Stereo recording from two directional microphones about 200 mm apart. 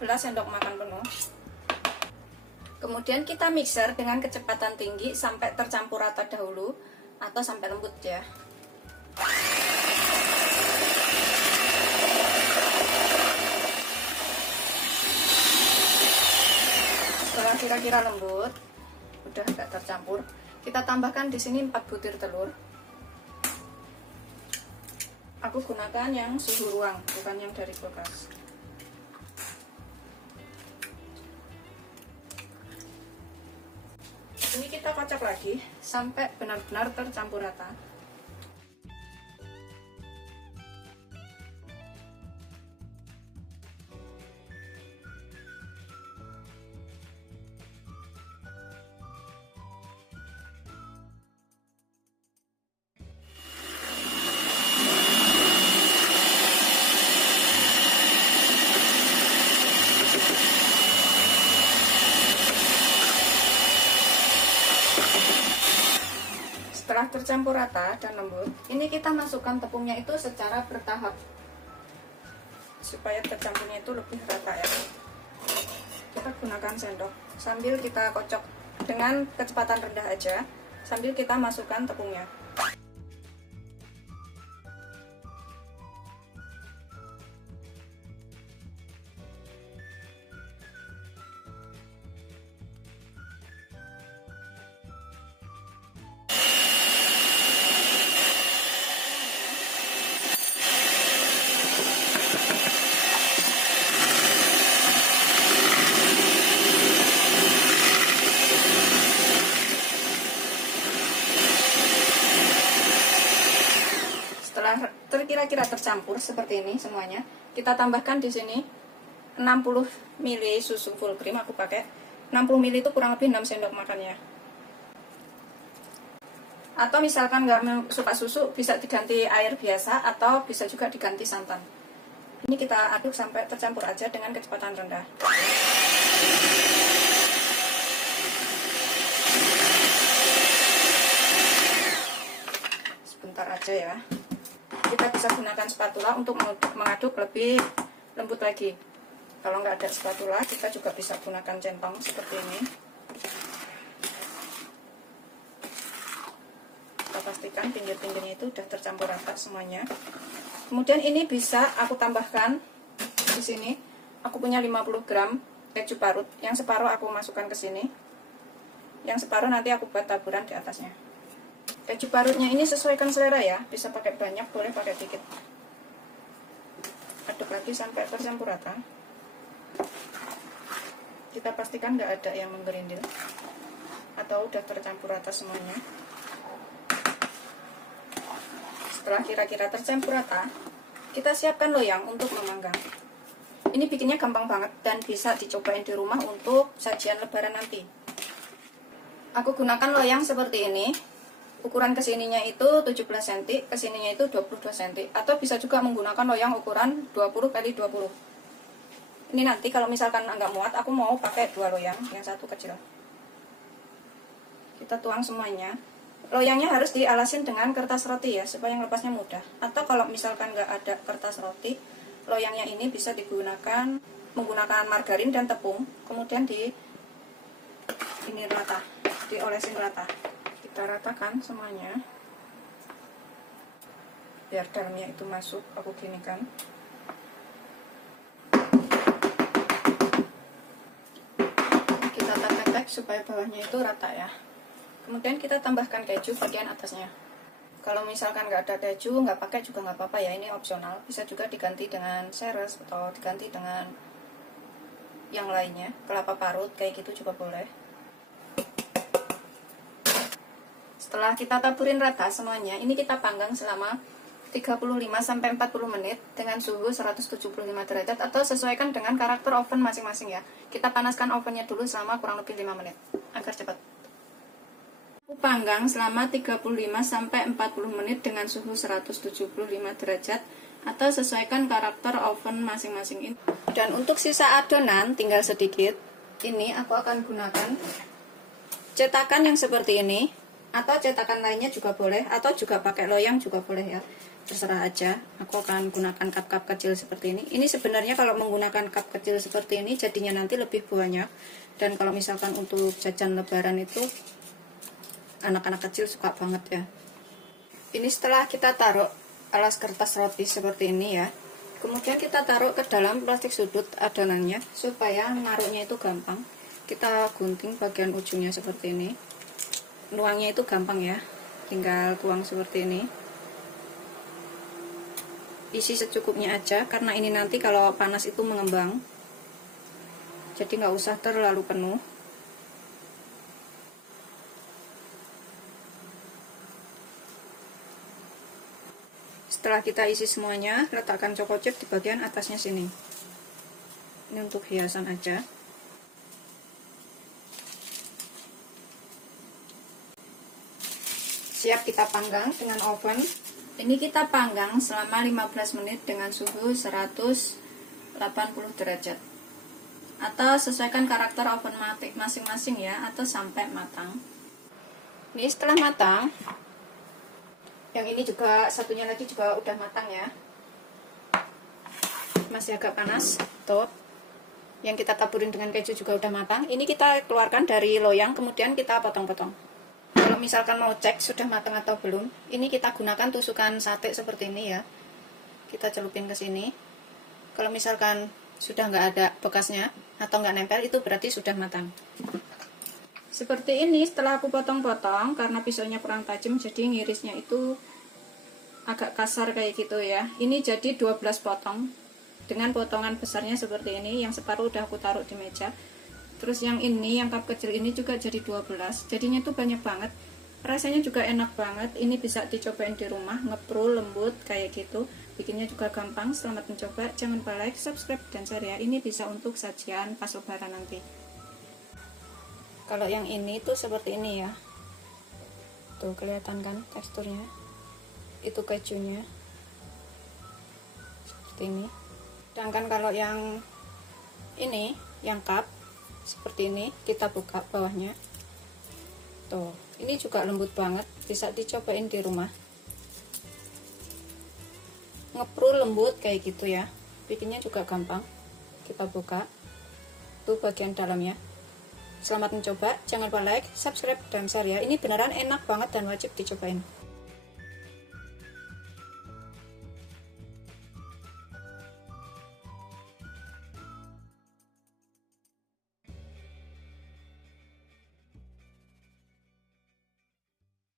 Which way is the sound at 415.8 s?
15° right (ahead or behind).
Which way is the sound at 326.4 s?
50° left (ahead or behind).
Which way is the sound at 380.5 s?
40° left (ahead or behind).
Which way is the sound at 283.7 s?
35° left (ahead or behind).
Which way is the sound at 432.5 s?
25° left (ahead or behind).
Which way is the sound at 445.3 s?
25° left (ahead or behind).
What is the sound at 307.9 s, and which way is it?
Speech, 45° left (ahead or behind).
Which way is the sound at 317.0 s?
45° left (ahead or behind).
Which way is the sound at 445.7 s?
35° left (ahead or behind).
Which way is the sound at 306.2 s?
45° left (ahead or behind).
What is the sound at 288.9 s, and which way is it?
A woman's voice, 40° left (ahead or behind).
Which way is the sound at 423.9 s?
30° left (ahead or behind).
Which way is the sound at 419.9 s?
10° right (ahead or behind).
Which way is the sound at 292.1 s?
50° left (ahead or behind).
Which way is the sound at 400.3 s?
10° right (ahead or behind).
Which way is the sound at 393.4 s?
10° right (ahead or behind).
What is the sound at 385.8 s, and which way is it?
A woman's voice, 40° left (ahead or behind).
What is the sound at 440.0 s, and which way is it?
A woman's voice, 25° left (ahead or behind).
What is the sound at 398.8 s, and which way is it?
Speech, 15° right (ahead or behind).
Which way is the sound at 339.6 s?
45° left (ahead or behind).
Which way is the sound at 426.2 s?
25° left (ahead or behind).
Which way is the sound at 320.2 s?
50° left (ahead or behind).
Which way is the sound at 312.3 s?
45° left (ahead or behind).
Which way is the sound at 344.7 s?
45° left (ahead or behind).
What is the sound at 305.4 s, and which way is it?
Speech, 45° left (ahead or behind).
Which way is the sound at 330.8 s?
50° left (ahead or behind).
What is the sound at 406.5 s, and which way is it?
Speech, 10° right (ahead or behind).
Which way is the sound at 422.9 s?
30° left (ahead or behind).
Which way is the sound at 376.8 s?
30° left (ahead or behind).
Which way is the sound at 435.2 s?
30° left (ahead or behind).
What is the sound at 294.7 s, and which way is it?
Speech, 45° left (ahead or behind).